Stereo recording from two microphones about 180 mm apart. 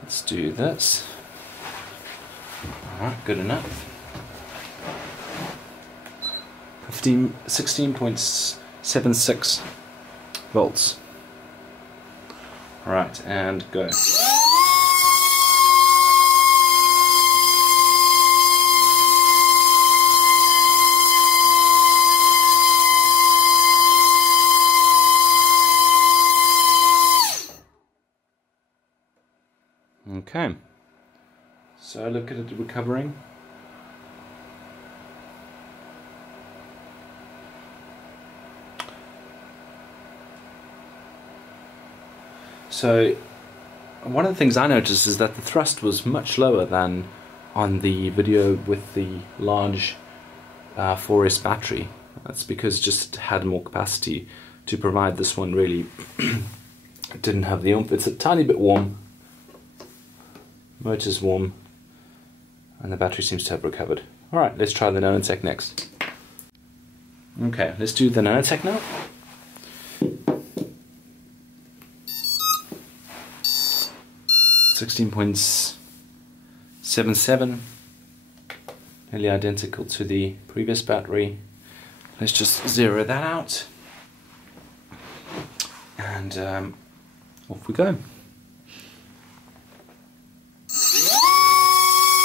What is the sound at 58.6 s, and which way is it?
Speech, 10° right (ahead or behind).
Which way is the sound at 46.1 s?
10° left (ahead or behind).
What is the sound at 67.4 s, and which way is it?
Speech, centre (ahead or behind).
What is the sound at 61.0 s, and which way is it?
Speech, 15° left (ahead or behind).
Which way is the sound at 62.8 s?
25° left (ahead or behind).